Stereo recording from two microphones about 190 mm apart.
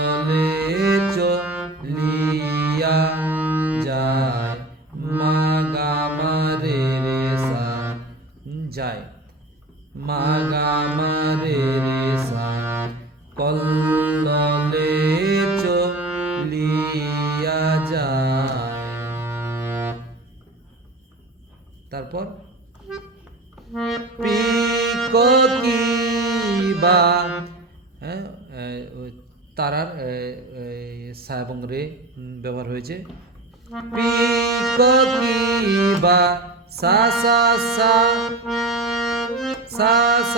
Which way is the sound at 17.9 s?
55° right (ahead or behind).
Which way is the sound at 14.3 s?
60° right (ahead or behind).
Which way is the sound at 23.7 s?
Centre (ahead or behind).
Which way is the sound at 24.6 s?
60° right (ahead or behind).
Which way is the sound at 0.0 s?
55° right (ahead or behind).